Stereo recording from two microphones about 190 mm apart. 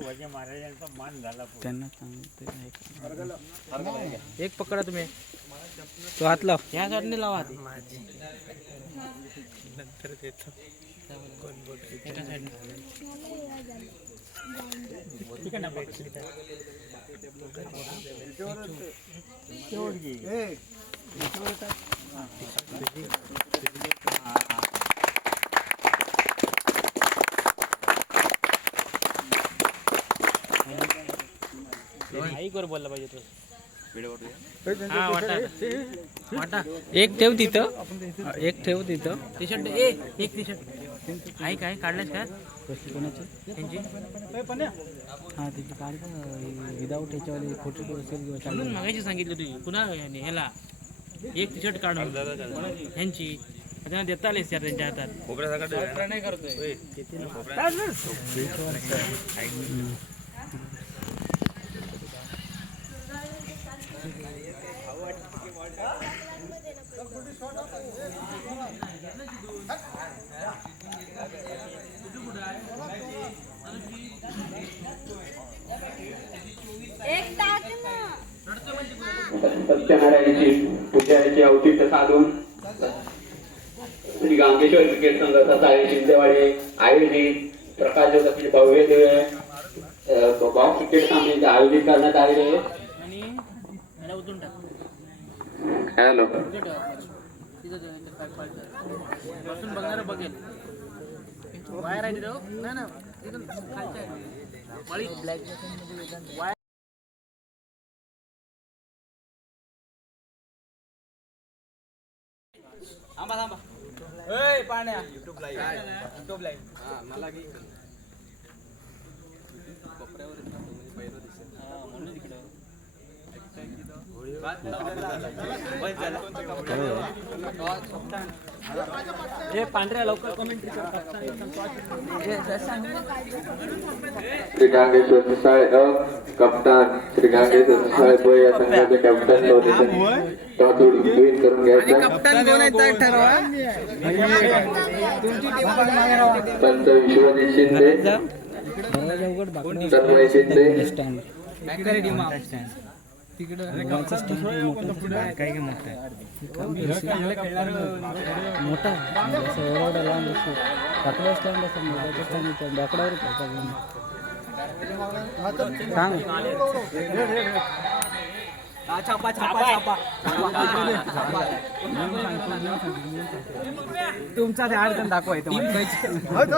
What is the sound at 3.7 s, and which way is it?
Speech, 35° right (ahead or behind).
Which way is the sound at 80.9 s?
55° right (ahead or behind).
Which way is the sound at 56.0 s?
50° right (ahead or behind).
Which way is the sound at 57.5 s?
20° right (ahead or behind).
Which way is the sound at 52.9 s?
30° left (ahead or behind).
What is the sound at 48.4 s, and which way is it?
Speech, 25° left (ahead or behind).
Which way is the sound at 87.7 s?
45° right (ahead or behind).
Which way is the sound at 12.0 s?
55° right (ahead or behind).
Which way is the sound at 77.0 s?
45° right (ahead or behind).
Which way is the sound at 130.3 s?
40° right (ahead or behind).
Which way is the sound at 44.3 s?
20° left (ahead or behind).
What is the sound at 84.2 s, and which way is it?
A man's voice, 55° right (ahead or behind).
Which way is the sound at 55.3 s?
20° right (ahead or behind).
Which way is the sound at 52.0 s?
30° right (ahead or behind).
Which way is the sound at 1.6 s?
5° left (ahead or behind).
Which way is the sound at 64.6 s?
45° right (ahead or behind).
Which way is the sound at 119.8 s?
65° left (ahead or behind).